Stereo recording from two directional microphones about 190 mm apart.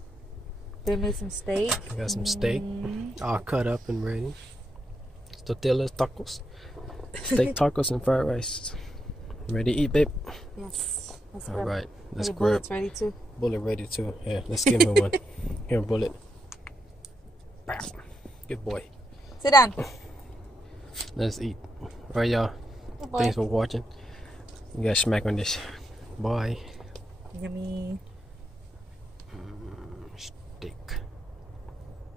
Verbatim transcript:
They made some steak. We got some steak, mm. all cut up and ready. Tortillas, tacos, steak tacos and fried rice. Ready to eat, babe? Yes. Let's all grab. Right, let's grab. Bullet's ready too. Bullet ready too. Yeah, let's give him one. Here, Bullet. Good boy. Sit down. Let's eat. All right, y'all. Thanks for watching. You gotta smack on this. Bye. Yummy. Mm, steak.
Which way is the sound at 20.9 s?
Centre (ahead or behind).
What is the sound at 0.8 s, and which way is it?
Speech, centre (ahead or behind).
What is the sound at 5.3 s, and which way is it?
Speech, centre (ahead or behind).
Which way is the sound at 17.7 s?
5° left (ahead or behind).